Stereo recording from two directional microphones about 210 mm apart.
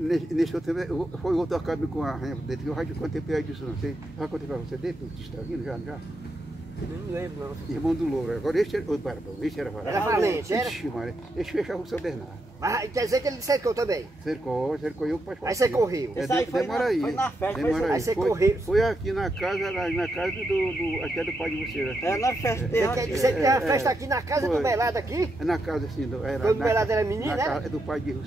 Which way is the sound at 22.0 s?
15° left (ahead or behind).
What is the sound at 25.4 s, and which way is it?
Speech, centre (ahead or behind).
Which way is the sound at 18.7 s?
Centre (ahead or behind).